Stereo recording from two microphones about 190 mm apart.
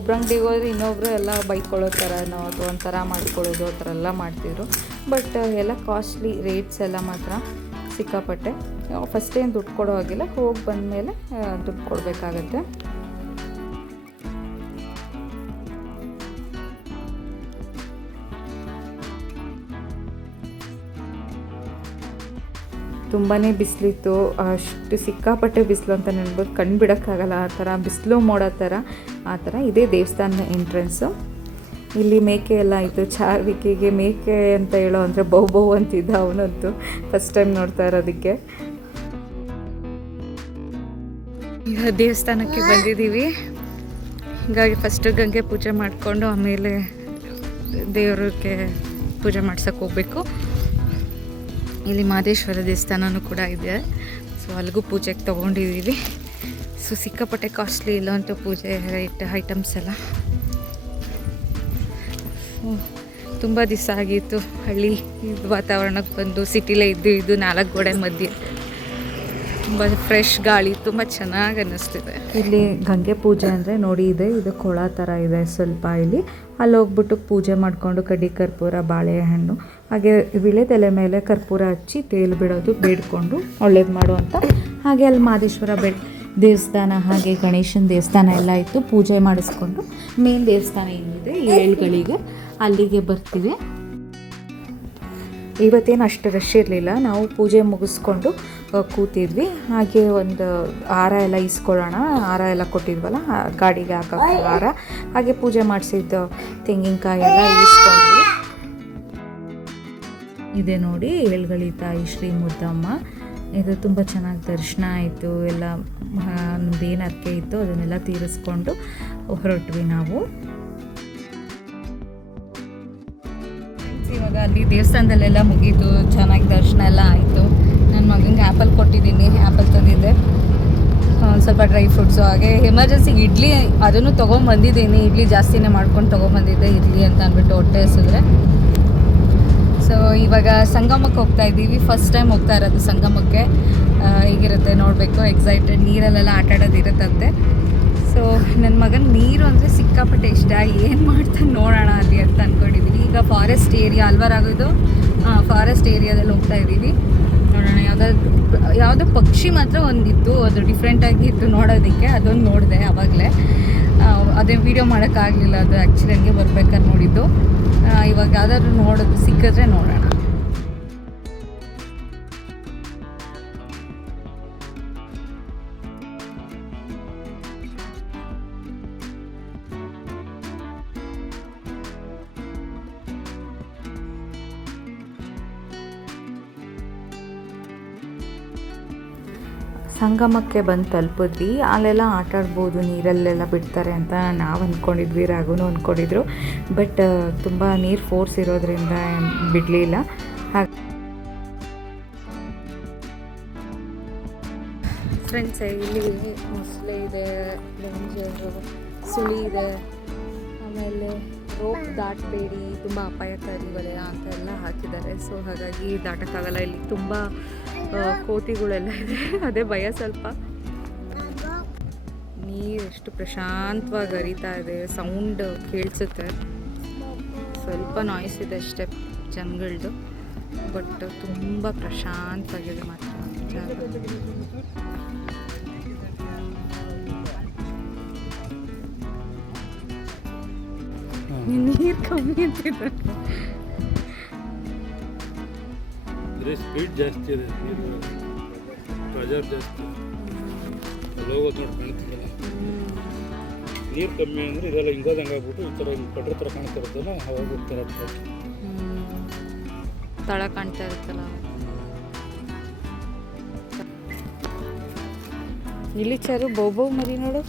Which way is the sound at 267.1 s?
15° left (ahead or behind).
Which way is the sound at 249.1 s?
65° left (ahead or behind).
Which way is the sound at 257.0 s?
45° left (ahead or behind).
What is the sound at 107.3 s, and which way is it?
Speech, 15° right (ahead or behind).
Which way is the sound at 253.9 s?
40° left (ahead or behind).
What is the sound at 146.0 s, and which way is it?
Speech, 5° right (ahead or behind).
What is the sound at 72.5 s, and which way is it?
A woman's voice, 15° right (ahead or behind).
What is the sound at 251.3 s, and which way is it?
Speech, 65° left (ahead or behind).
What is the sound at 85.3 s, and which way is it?
A woman's voice, 15° right (ahead or behind).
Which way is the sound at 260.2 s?
Centre (ahead or behind).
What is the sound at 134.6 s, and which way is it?
Speech, 20° left (ahead or behind).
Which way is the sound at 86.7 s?
15° right (ahead or behind).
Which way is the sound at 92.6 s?
20° right (ahead or behind).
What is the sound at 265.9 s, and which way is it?
Speech, 15° left (ahead or behind).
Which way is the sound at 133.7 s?
5° right (ahead or behind).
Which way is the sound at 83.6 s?
10° right (ahead or behind).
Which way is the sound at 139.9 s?
5° right (ahead or behind).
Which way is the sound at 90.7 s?
30° right (ahead or behind).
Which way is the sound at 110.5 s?
5° right (ahead or behind).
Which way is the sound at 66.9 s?
5° left (ahead or behind).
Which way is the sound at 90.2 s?
20° right (ahead or behind).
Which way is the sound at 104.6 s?
5° left (ahead or behind).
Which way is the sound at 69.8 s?
10° left (ahead or behind).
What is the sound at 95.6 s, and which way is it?
A woman's voice, centre (ahead or behind).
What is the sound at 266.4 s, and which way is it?
Speech, centre (ahead or behind).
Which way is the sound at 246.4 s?
65° left (ahead or behind).